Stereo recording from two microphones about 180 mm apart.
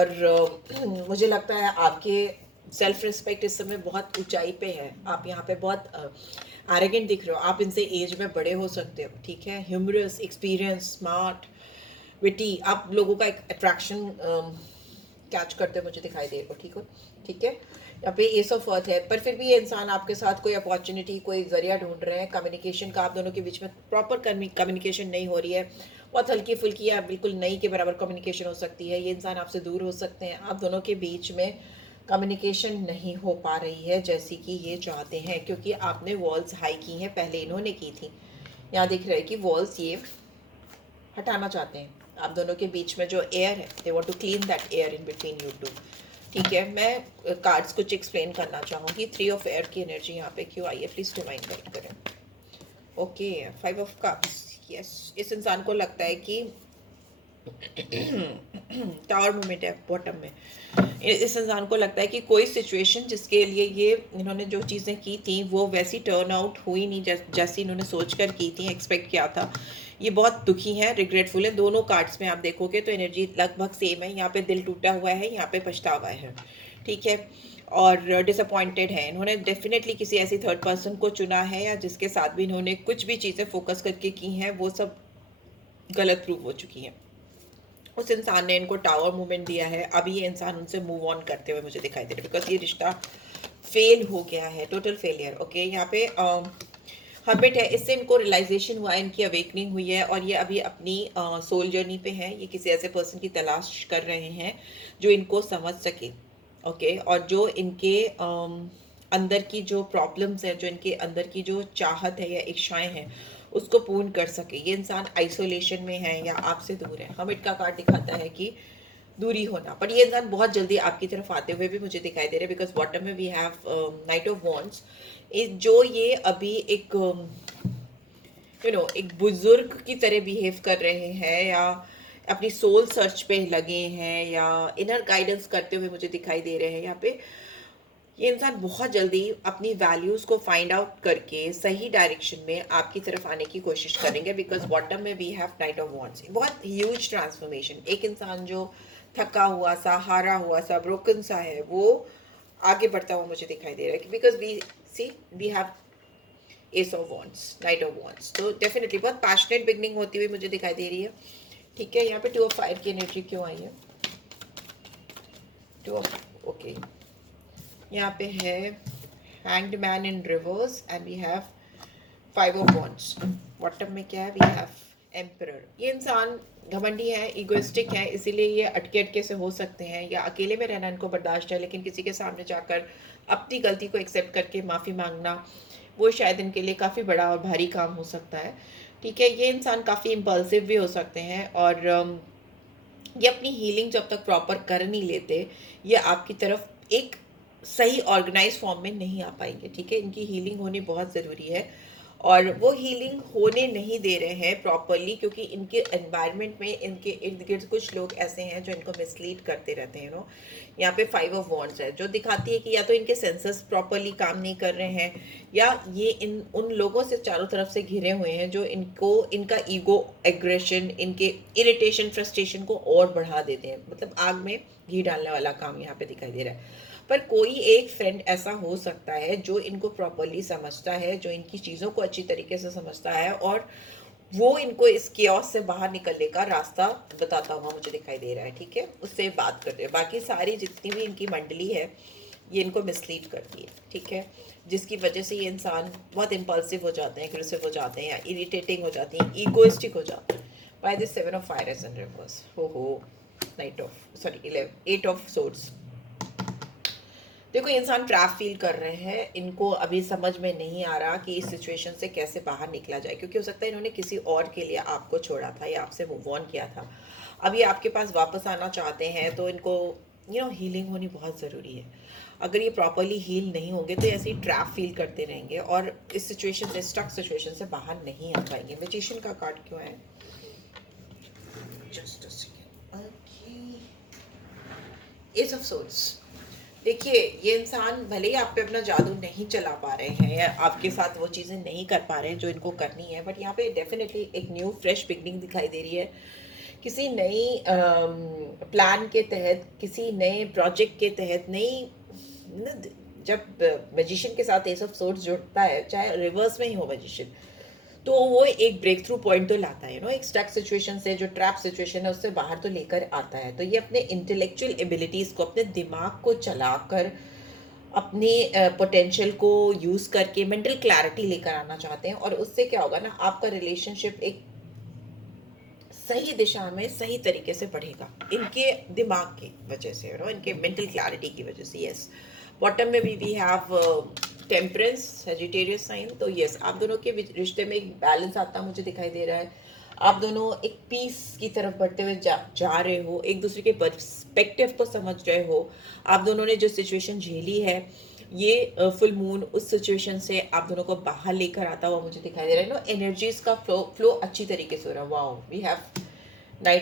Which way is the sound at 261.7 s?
55° right (ahead or behind).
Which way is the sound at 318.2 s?
40° right (ahead or behind).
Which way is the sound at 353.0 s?
45° right (ahead or behind).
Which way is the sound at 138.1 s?
45° right (ahead or behind).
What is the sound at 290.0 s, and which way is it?
A woman's voice, 50° right (ahead or behind).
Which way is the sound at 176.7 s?
45° right (ahead or behind).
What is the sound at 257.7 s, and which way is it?
A woman's voice, 40° right (ahead or behind).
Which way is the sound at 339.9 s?
35° right (ahead or behind).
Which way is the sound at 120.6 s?
45° right (ahead or behind).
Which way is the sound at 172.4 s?
40° right (ahead or behind).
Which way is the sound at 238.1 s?
45° right (ahead or behind).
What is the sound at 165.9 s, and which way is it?
Speech, 25° right (ahead or behind).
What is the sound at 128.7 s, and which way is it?
A woman's voice, 40° right (ahead or behind).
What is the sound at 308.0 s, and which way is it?
Speech, 40° right (ahead or behind).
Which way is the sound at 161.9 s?
35° right (ahead or behind).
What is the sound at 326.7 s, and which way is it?
Speech, 40° right (ahead or behind).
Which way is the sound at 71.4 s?
40° right (ahead or behind).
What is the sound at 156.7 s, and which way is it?
Speech, 45° right (ahead or behind).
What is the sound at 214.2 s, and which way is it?
Speech, 45° right (ahead or behind).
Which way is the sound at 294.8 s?
40° right (ahead or behind).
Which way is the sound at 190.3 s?
40° right (ahead or behind).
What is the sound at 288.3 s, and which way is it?
A woman's voice, 55° right (ahead or behind).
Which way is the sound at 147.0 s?
45° right (ahead or behind).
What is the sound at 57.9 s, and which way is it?
A woman's voice, 45° right (ahead or behind).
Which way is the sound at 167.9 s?
45° right (ahead or behind).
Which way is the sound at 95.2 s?
45° right (ahead or behind).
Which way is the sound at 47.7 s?
40° right (ahead or behind).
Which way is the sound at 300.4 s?
35° right (ahead or behind).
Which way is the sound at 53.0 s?
45° right (ahead or behind).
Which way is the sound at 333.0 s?
50° right (ahead or behind).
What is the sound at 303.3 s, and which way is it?
Speech, 35° right (ahead or behind).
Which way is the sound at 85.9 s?
40° right (ahead or behind).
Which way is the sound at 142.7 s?
45° right (ahead or behind).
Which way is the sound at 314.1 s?
30° right (ahead or behind).